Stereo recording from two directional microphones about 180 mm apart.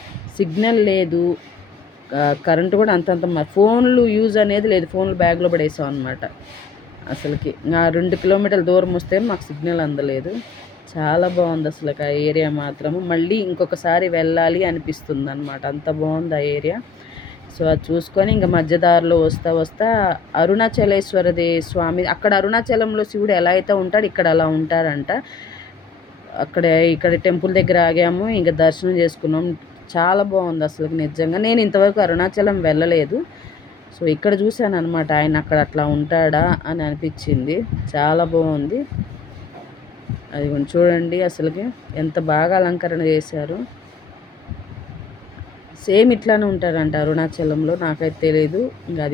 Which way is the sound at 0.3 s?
25° left (ahead or behind).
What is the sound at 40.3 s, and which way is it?
Speech, 25° left (ahead or behind).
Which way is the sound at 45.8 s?
25° left (ahead or behind).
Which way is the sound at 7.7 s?
25° left (ahead or behind).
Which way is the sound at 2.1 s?
30° left (ahead or behind).